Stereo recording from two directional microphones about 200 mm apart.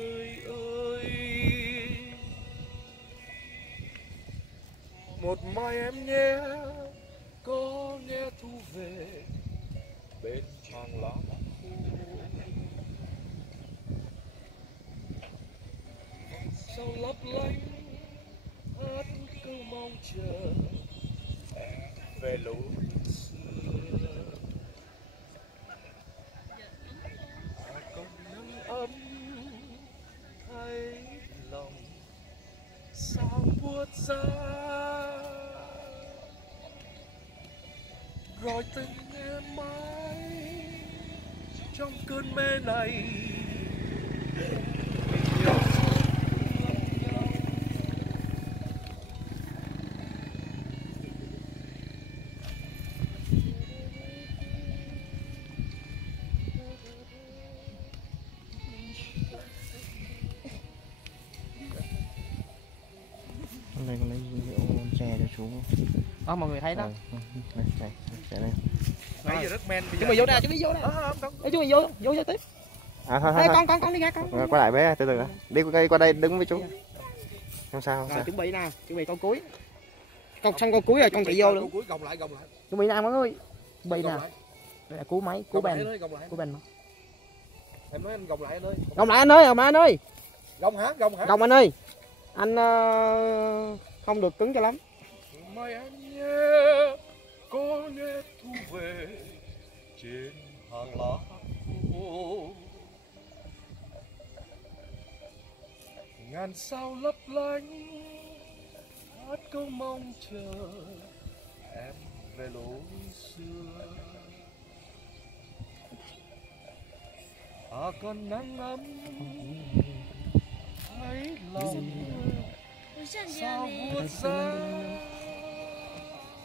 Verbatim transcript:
Một mai em nhé, có nghe thu về bên hàng lá khô. Sao lấp lánh hát câu mong chờ em về lối xưa. À, còn nắng ấm hay lòng sao buốt ra, gọi tình em mãi trong cơn mê này. Hôm nay con lấy rượu chè cho chú. Đó mọi người thấy đó. Đây, đây, chè đây. Nãy giờ rất men. Chúng mình vô nè, chúng mình vô nè. Ờ, chúng mình vô, vô vô tiếp. À thôi thôi. Con con con đi ra con. Rồi, quay lại bé từ từ. Đi qua đây qua đây đứng với chú. Không sao, không sao. Rồi chuẩn bị nè, chuẩn bị con cuối. Con xong con cuối rồi con chạy vô luôn. Cuối gồng lại, gồng lại. Chuẩn bị nè mọi người. Chuẩn bị nè. Đây là cú máy, cú bèn. Cú bèn. Em nói anh gồng lại anh ơi. Gồng lại anh ơi, gồng lại anh ơi. Gồng hả? Gồng hả? Gồng anh ơi. Anh uh, không được cứng cho lắm. Mai anh nhé, có nghe thu về trên hàng lá khô. Ngàn sao lấp lánh hát câu mong chờ em về lối xưa. À còn nắng ấm thấy lòng sao buốt ra.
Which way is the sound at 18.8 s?
45° left (ahead or behind).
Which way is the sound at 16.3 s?
55° left (ahead or behind).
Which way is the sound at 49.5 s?
55° left (ahead or behind).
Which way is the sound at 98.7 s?
5° left (ahead or behind).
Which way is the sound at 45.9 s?
35° left (ahead or behind).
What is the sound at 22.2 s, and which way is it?
Speech, 30° left (ahead or behind).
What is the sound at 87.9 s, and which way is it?
Speech, 25° right (ahead or behind).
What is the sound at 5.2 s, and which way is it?
Speech, 15° left (ahead or behind).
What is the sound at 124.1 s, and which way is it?
Speech, centre (ahead or behind).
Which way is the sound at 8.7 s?
30° left (ahead or behind).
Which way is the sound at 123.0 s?
50° left (ahead or behind).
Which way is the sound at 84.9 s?
15° left (ahead or behind).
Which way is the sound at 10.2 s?
30° left (ahead or behind).